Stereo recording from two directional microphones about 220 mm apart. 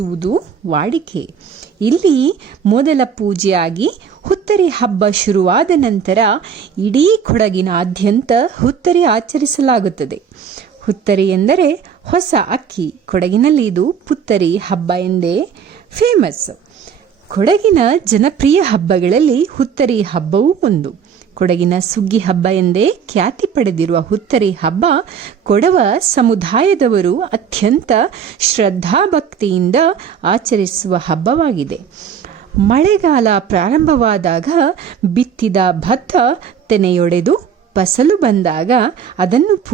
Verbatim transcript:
ವಾಡಿಕೆ. ಇಲ್ಲಿ ಮೊದಲ ಪೂಜೆಯಾಗಿ ಹುತ್ತರಿ ಹಬ್ಬ ಶುರುವಾದ ನಂತರ ಇಡೀ ಕೊಡಗಿನಾದ್ಯಂತ ಹುತ್ತರಿ ಆಚರಿಸಲಾಗುತ್ತದೆ. ಹುತ್ತರಿ ಎಂದರೆ ಹೊಸ ಅಕ್ಕಿ. ಕೊಡಗಿನಲ್ಲಿ ಇದು ಪುತ್ತರಿ ಹಬ್ಬ ಎಂದೇ ಫೇಮಸ್. ಕೊಡಗಿನ ಜನಪ್ರಿಯ ಹಬ್ಬಗಳಲ್ಲಿ ಹುತ್ತರಿ ಹಬ್ಬವೂ ಒಂದು. ಕೊಡಗಿನ ಸುಗ್ಗಿ ಹಬ್ಬ ಎಂದೇ ಖ್ಯಾತಿ ಪಡೆದಿರುವ ಹುತ್ತರಿ ಹಬ್ಬ ಕೊಡವ ಸಮುದಾಯದವರು ಅತ್ಯಂತ ಶ್ರದ್ಧಾಭಕ್ತಿಯಿಂದ ಆಚರಿಸುವ ಹಬ್ಬವಾಗಿದೆ. ಮಳೆಗಾಲ ಪ್ರಾರಂಭವಾದಾಗ ಬಿತ್ತಿದ ಭತ್ತ ತೆನೆಯೊಡೆದು ಫಸಲು ಬಂದಾಗ ಅದನ್ನು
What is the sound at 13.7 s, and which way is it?
Speech, 40° right (ahead or behind).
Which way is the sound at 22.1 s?
30° right (ahead or behind).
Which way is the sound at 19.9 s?
25° right (ahead or behind).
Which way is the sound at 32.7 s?
45° right (ahead or behind).